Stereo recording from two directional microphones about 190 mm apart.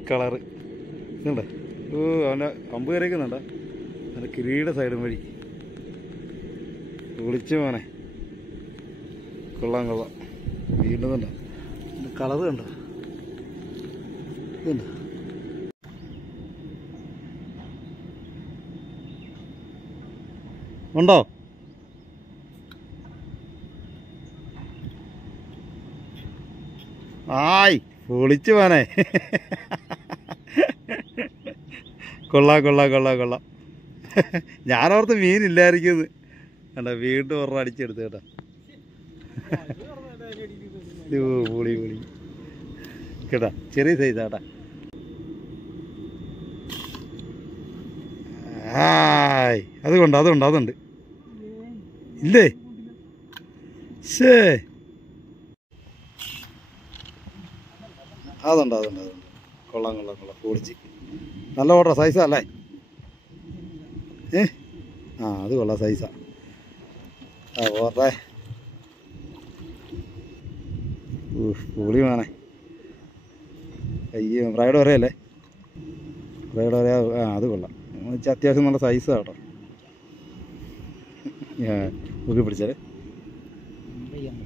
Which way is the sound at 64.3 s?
20° left (ahead or behind).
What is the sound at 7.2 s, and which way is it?
A man's voice, 5° left (ahead or behind).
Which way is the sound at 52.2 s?
15° left (ahead or behind).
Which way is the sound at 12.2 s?
Centre (ahead or behind).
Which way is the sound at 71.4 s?
Centre (ahead or behind).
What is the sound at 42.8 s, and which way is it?
A man's voice, centre (ahead or behind).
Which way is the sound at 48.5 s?
10° left (ahead or behind).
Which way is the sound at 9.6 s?
Centre (ahead or behind).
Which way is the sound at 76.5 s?
15° left (ahead or behind).